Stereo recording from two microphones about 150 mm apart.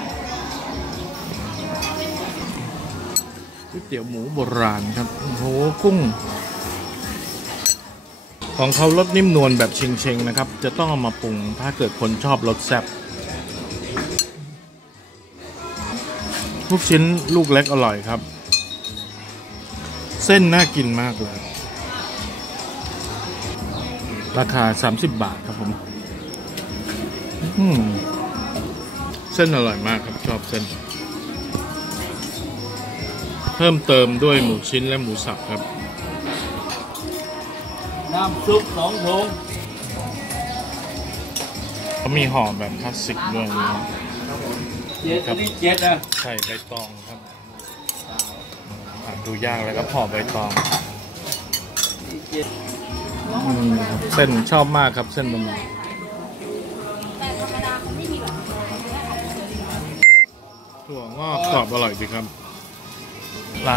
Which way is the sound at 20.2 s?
5° right (ahead or behind).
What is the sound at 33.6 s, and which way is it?
Speech, centre (ahead or behind).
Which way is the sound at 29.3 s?
5° right (ahead or behind).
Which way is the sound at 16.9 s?
15° right (ahead or behind).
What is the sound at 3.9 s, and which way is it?
Speech, 10° right (ahead or behind).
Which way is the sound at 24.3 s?
20° right (ahead or behind).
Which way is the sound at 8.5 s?
5° right (ahead or behind).